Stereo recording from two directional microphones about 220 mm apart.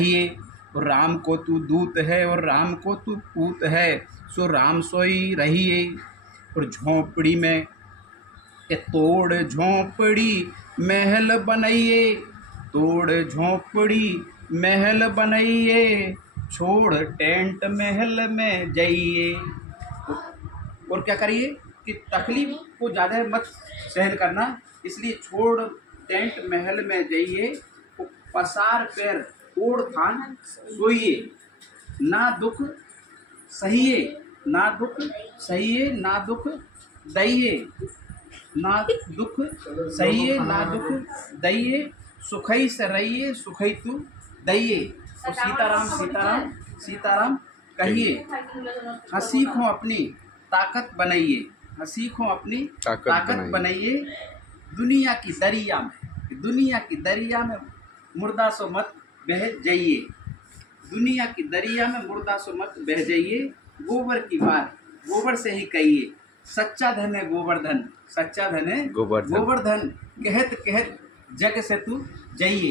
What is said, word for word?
और राम को तू दूत है और राम को तू पूत है, सो राम सोई रहिए। और झोंपड़ी में तोड़ झोंपड़ी महल बनाइए, तोड़ झोंपड़ी महल बनाइए, छोड़ टेंट महल में जाइए। और क्या करिए कि तकलीफ को ज़्यादा मत सहन करना, इसलिए छोड़ टेंट महल में जाइए, पसार पैर ओढ़ थान सोइए, ना दुख सहिए, ना दुख सहिए, ना दुख दइए, ना दुख सहिए, ना दुख दइए, सुखई से रहिए, सुखई तू दइए। और सीताराम सीताराम सीताराम कहिए, हंसी को अपनी ताकत बनाइए, हंसी को अपनी ताकत बनाइए। दुनिया की दरिया में, दुनिया की दरिया में मुर्दा सो मत बह जाइए, दुनिया की दरिया में मुर्दा सो मत बह जाइए। गोबर की बात गोबर से ही कहिए, सच्चा धन है गोवर्धन, सच्चा धन है गोवर्धन, गोवर्धन कहत कहत जग से तू जाइए।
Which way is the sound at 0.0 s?
40° right (ahead or behind).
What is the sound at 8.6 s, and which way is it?
Speech, 35° right (ahead or behind).